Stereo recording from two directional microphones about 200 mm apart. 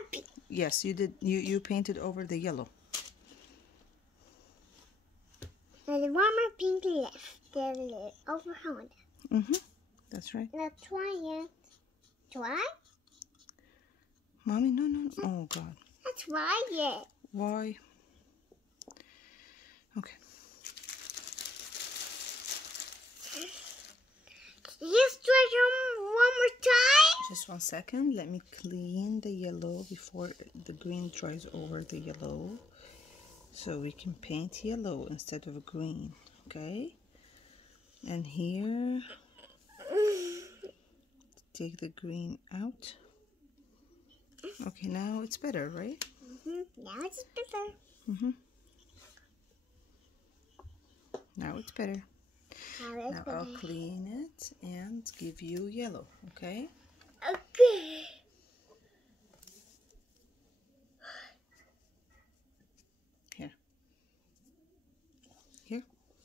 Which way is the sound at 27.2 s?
40° left (ahead or behind).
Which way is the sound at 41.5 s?
25° left (ahead or behind).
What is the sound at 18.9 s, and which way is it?
Whispering, 45° left (ahead or behind).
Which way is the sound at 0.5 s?
45° left (ahead or behind).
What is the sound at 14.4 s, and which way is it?
Speech, 50° left (ahead or behind).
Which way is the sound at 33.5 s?
30° left (ahead or behind).